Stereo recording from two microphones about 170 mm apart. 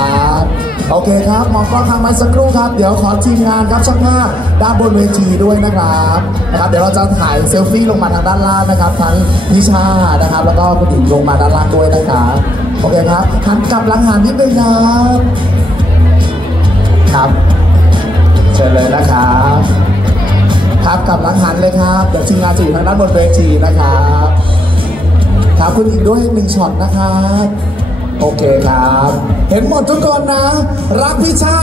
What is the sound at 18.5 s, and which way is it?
Music, 30° right (ahead or behind).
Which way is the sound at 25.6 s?
30° right (ahead or behind).